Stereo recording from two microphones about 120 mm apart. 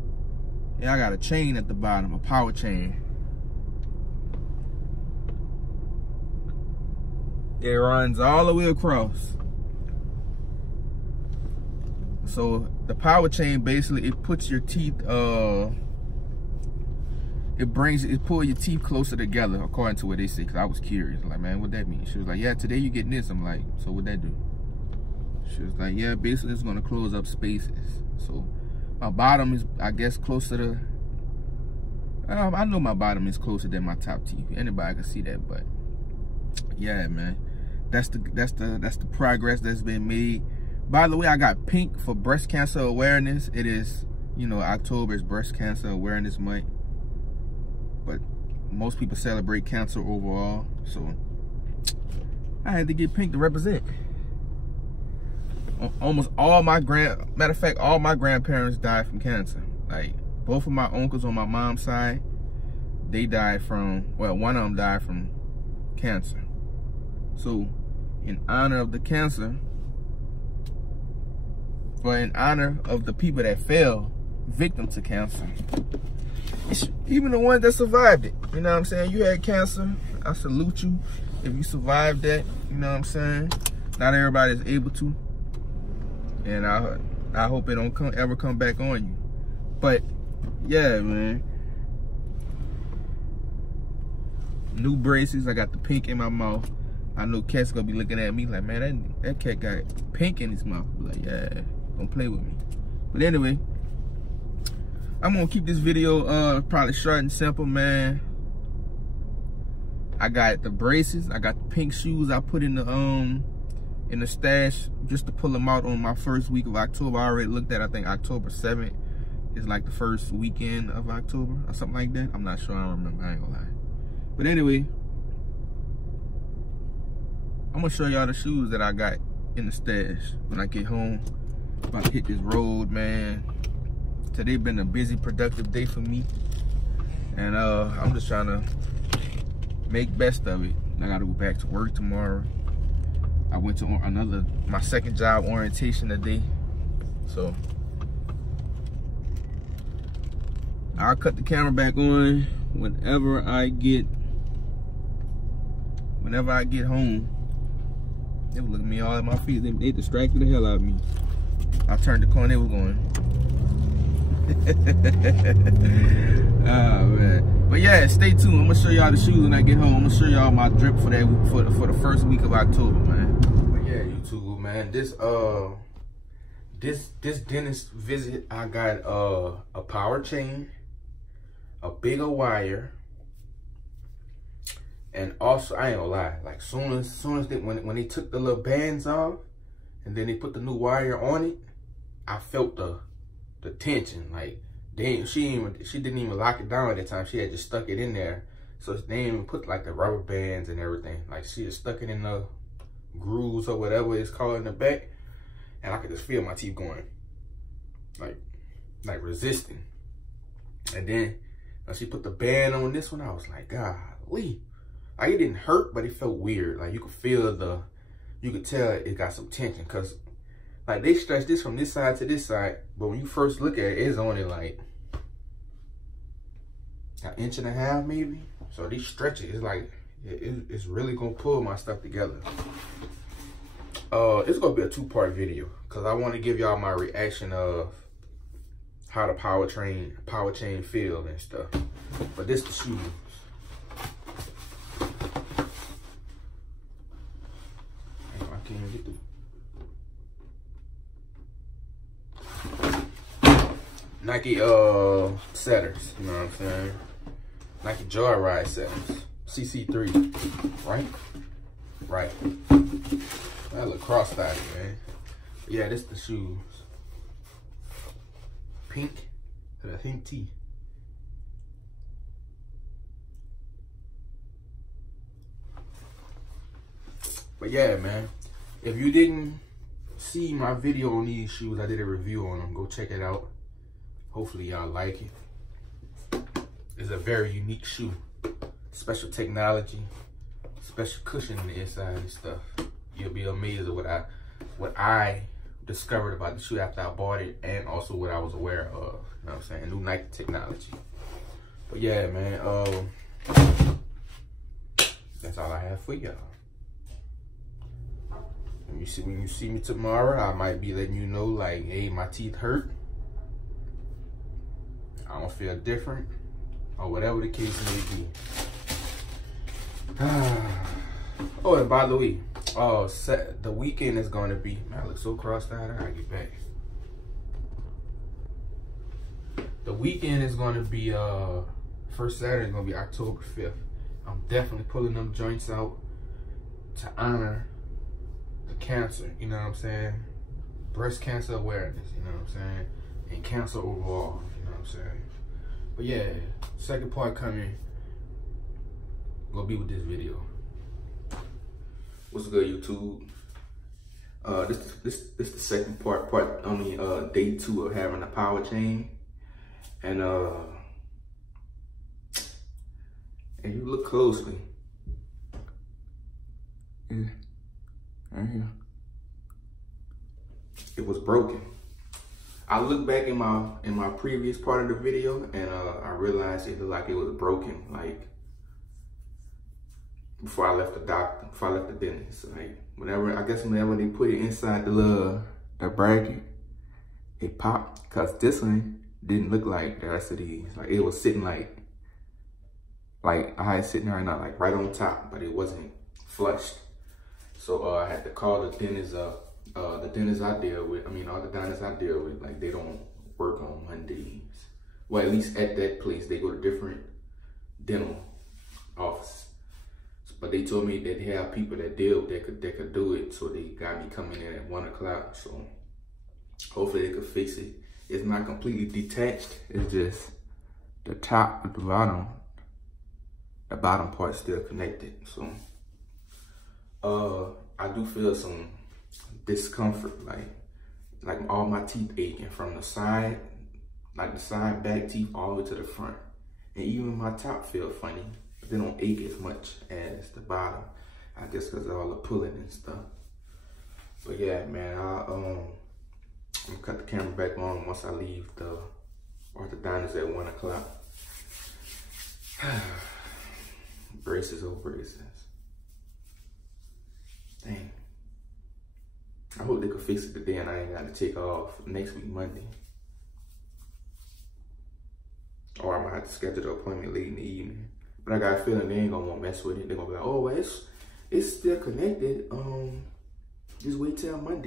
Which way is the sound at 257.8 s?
5° left (ahead or behind).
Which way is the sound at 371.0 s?
20° left (ahead or behind).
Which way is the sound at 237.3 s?
5° left (ahead or behind).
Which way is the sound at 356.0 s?
15° left (ahead or behind).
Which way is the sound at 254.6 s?
15° left (ahead or behind).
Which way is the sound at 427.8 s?
15° left (ahead or behind).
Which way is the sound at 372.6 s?
15° left (ahead or behind).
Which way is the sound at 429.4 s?
20° left (ahead or behind).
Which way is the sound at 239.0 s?
15° left (ahead or behind).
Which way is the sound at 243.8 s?
5° left (ahead or behind).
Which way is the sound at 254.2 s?
Centre (ahead or behind).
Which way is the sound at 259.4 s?
35° left (ahead or behind).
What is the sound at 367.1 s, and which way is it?
Speech, 40° left (ahead or behind).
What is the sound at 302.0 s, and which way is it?
Speech, 15° left (ahead or behind).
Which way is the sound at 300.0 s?
20° left (ahead or behind).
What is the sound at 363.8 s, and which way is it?
Speech, 35° left (ahead or behind).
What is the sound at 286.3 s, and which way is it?
Speech, 5° left (ahead or behind).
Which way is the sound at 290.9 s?
15° left (ahead or behind).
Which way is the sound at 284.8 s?
30° left (ahead or behind).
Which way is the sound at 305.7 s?
15° left (ahead or behind).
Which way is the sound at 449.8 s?
15° left (ahead or behind).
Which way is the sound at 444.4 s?
15° left (ahead or behind).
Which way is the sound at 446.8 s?
20° left (ahead or behind).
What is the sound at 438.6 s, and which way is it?
Speech, 15° left (ahead or behind).